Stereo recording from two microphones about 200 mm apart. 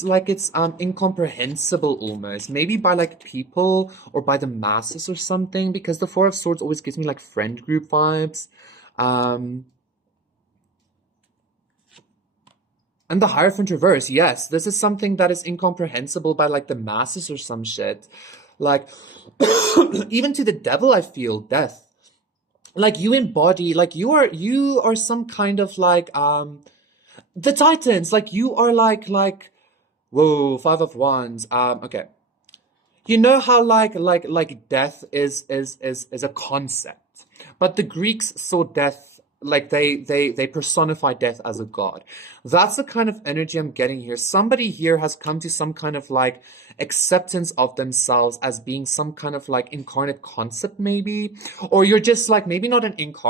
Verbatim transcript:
like it's um incomprehensible almost, maybe by like people or by the masses or something, because the Four of Swords always gives me like friend group vibes. Um and the Hierophant reverse, yes, this is something that is incomprehensible by like the masses or some shit, like even to the devil. I feel death, like you embody, like you are you are some kind of like um the Titans, like you are like like whoa, Five of Wands. Um, okay. You know how like like like death is is is is a concept, but the Greeks saw death like they they they personify death as a god. That's the kind of energy I'm getting here. Somebody here has come to some kind of like acceptance of themselves as being some kind of like incarnate concept, maybe, or you're just like maybe not an incarnate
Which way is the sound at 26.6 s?
15° left (ahead or behind).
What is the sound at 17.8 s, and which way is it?
Speech, 15° left (ahead or behind).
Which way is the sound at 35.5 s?
15° left (ahead or behind).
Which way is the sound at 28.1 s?
15° left (ahead or behind).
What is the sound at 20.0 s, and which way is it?
Speech, 15° left (ahead or behind).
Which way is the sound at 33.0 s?
15° left (ahead or behind).